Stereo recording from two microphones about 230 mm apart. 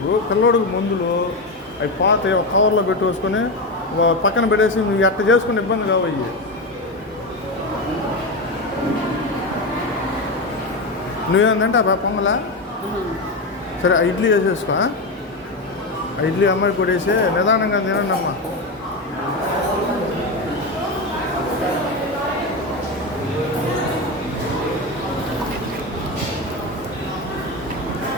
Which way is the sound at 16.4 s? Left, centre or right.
Left.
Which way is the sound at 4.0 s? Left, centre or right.
Left.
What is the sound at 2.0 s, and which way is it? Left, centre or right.
Speech, left.